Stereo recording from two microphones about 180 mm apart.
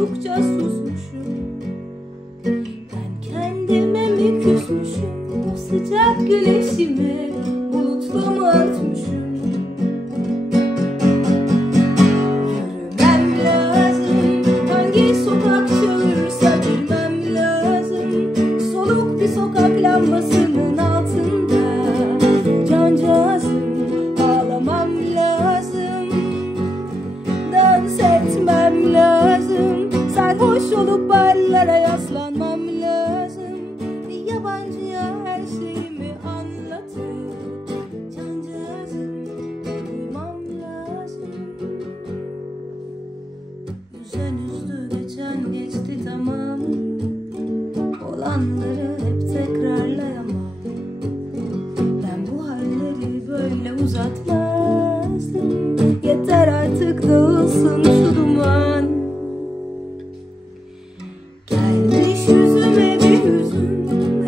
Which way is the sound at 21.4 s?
Centre (ahead or behind).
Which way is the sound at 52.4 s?
20° right (ahead or behind).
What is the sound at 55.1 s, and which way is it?
Music, 30° right (ahead or behind).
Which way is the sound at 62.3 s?
5° right (ahead or behind).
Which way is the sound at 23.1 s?
35° right (ahead or behind).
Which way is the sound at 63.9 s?
30° right (ahead or behind).